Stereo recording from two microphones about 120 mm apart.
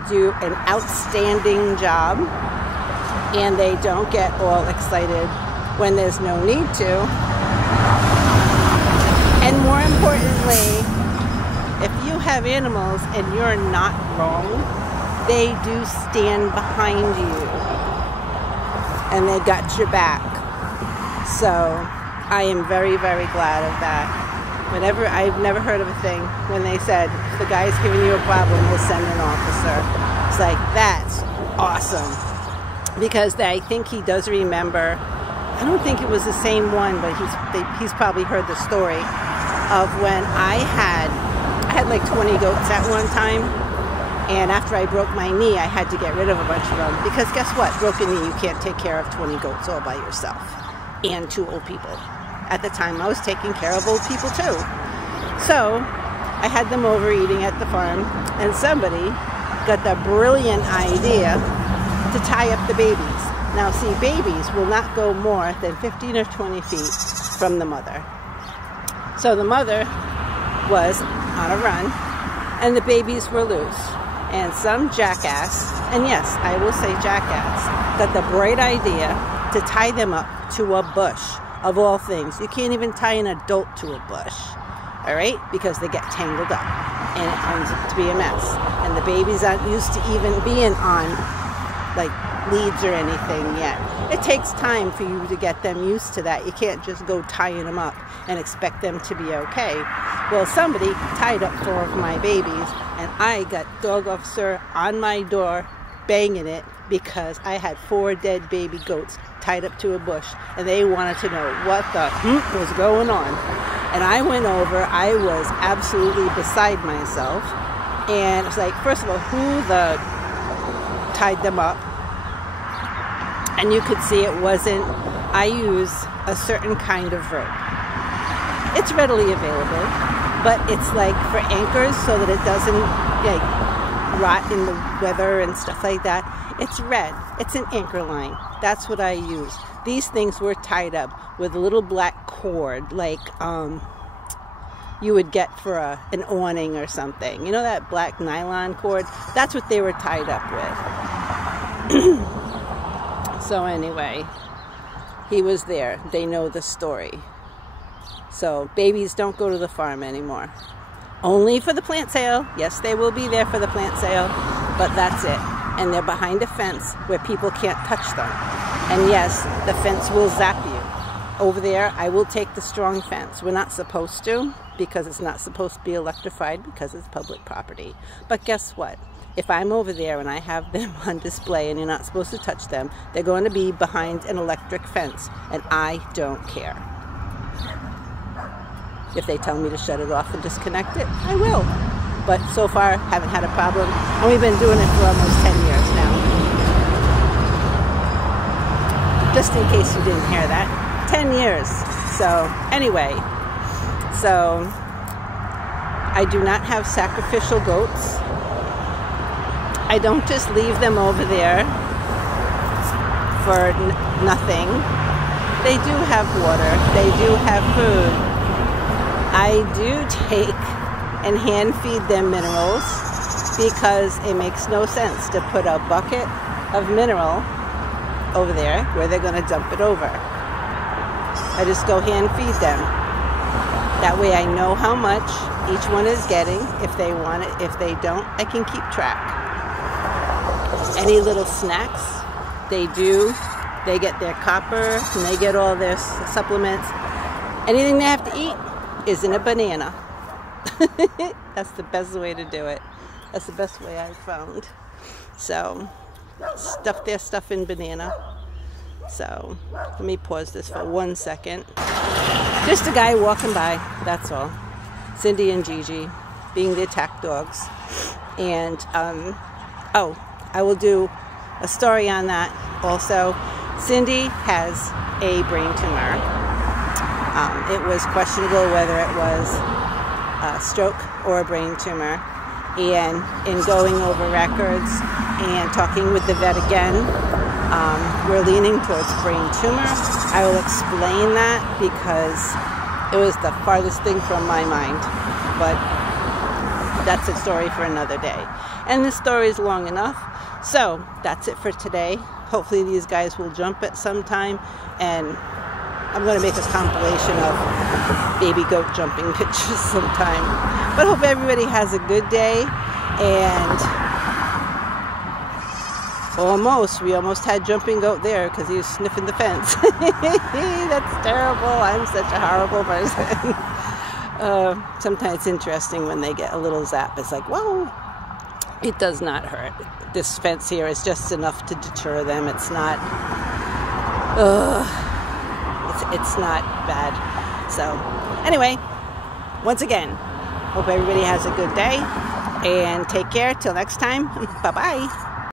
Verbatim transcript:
do an outstanding job, and they don't get all excited when there's no need to. And more importantly, if you have animals and you're not wrong, they do stand behind you and they got your back. So I am very, very glad of that. Whenever, I've never heard of a thing when they said, if the guy's giving you a problem, we'll send an officer. It's like, that's awesome. Because they, I think he does remember, I don't think it was the same one, but he's, they, he's probably heard the story of when I had, I had like twenty goats at one time. And after I broke my knee, I had to get rid of a bunch of them. Because guess what? Broken knee, you can't take care of twenty goats all by yourself. And two old people. At the time, I was taking care of old people too. So I had them overeating at the farm, and somebody got the brilliant idea to tie up the babies. Now see, babies will not go more than fifteen or twenty feet from the mother. So the mother was on a run, and the babies were loose. And some jackass, and yes, I will say jackass, got the bright idea to tie them up to a bush. Of all things, you can't even tie an adult to a bush, all right? Because they get tangled up, and it ends up to be a mess. And the babies aren't used to even being on, like, leads or anything yet. It takes time for you to get them used to that. You can't just go tying them up and expect them to be okay. Well, somebody tied up four of my babies, and I got dog officer on my door banging it because I had four dead baby goats tied up to a bush, and they wanted to know what the hmm was going on. And I went over, I was absolutely beside myself, and it's like, first of all, who the tied them up? And you could see it wasn't, I use a certain kind of rope. It's readily available, but it's like for anchors so that it doesn't like rot in the weather and stuff like that. It's red. It's an anchor line. That's what I use. These things were tied up with a little black cord, like um, you would get for a, an awning or something. You know that black nylon cord? That's what they were tied up with. So anyway, he was there. They know the story. So babies don't go to the farm anymore. Only for the plant sale. Yes, they will be there for the plant sale, but that's it. And they're behind a fence where people can't touch them. And yes, the fence will zap you. Over there, I will take the strong fence. We're not supposed to, because it's not supposed to be electrified, because it's public property. But guess what? If I'm over there and I have them on display and you're not supposed to touch them, they're going to be behind an electric fence, and I don't care. If they tell me to shut it off and disconnect it, I will. But so far, haven't had a problem. And we've been doing it for almost ten years now. Just in case you didn't hear that. ten years. So, anyway. So, I do not have sacrificial goats. I don't just leave them over there for n nothing. They do have water. They do have food. I do take and hand feed them minerals because it makes no sense to put a bucket of mineral over there where they're going to dump it over. I just go hand feed them. That way I know how much each one is getting. If they want it, if they don't, I can keep track. Any little snacks, they do. They get their copper and they get all their supplements. Anything they have to eat is in a banana. That's the best way to do it. That's the best way I've found. So, stuff their stuff in banana. So, let me pause this for one second. Just a guy walking by, that's all. Cindy and Gigi being the attack dogs. And, um, oh, I will do a story on that also. Cindy has a brain tumor. Um, it was questionable whether it was a stroke or a brain tumor. And in going over records and talking with the vet again, um, we're leaning towards brain tumor. I will explain that because it was the farthest thing from my mind. But that's a story for another day. And this story is long enough. So that's it for today. Hopefully these guys will jump at some time, and I'm going to make a compilation of baby goat jumping pictures sometime. But hope everybody has a good day, and almost, we almost had jumping goat there because he was sniffing the fence. That's terrible. I'm such a horrible person. uh, sometimes it's interesting when they get a little zap. It's like, whoa. It does not hurt. This fence here is just enough to deter them. It's not, uh, it's, it's not bad. So, anyway, once again, hope everybody has a good day, and take care. Till next time, bye-bye.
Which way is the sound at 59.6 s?
5° left (ahead or behind).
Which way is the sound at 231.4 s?
Centre (ahead or behind).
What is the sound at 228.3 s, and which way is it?
Speech, 5° left (ahead or behind).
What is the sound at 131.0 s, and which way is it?
Speech, 10° left (ahead or behind).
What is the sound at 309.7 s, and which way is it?
Speech, 45° right (ahead or behind).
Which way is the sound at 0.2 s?
10° left (ahead or behind).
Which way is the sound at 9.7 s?
10° left (ahead or behind).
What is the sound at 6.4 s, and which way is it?
Speech, 10° left (ahead or behind).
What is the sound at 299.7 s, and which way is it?
Speech, 5° left (ahead or behind).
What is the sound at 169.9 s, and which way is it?
Speech, 40° right (ahead or behind).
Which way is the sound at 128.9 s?
10° left (ahead or behind).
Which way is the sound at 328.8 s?
Centre (ahead or behind).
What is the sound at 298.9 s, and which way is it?
Speech, 5° left (ahead or behind).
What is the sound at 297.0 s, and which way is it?
Speech, 15° left (ahead or behind).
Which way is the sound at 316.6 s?
5° left (ahead or behind).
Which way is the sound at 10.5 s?
Centre (ahead or behind).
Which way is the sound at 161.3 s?
15° left (ahead or behind).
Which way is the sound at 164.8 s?
15° left (ahead or behind).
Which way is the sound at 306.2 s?
5° left (ahead or behind).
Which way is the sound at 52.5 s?
Centre (ahead or behind).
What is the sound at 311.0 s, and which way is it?
Speech, 10° left (ahead or behind).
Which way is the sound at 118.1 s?
5° left (ahead or behind).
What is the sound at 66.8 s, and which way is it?
Goat, 25° left (ahead or behind).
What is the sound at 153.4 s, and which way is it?
Speech, 5° left (ahead or behind).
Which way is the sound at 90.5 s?
10° left (ahead or behind).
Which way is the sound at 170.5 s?
45° right (ahead or behind).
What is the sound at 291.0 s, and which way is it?
Speech, 10° left (ahead or behind).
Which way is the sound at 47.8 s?
10° left (ahead or behind).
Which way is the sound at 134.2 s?
10° left (ahead or behind).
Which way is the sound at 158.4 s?
15° left (ahead or behind).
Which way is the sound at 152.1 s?
40° right (ahead or behind).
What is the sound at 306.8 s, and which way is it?
Speech, 50° right (ahead or behind).